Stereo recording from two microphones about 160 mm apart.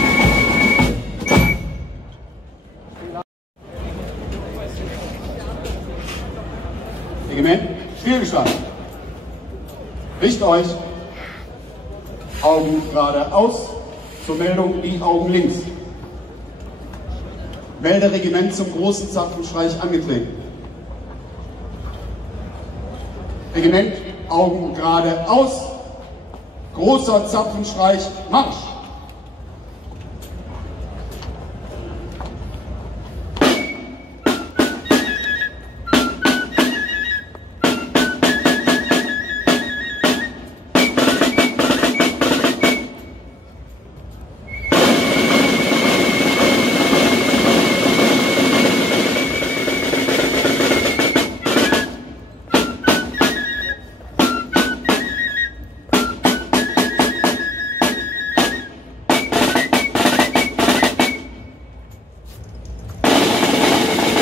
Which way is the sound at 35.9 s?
Centre (ahead or behind).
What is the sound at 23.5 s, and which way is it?
A man's voice, 25° left (ahead or behind).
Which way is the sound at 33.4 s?
25° left (ahead or behind).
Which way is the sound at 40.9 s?
5° left (ahead or behind).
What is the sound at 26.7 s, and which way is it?
A man's voice, 25° left (ahead or behind).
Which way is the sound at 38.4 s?
5° left (ahead or behind).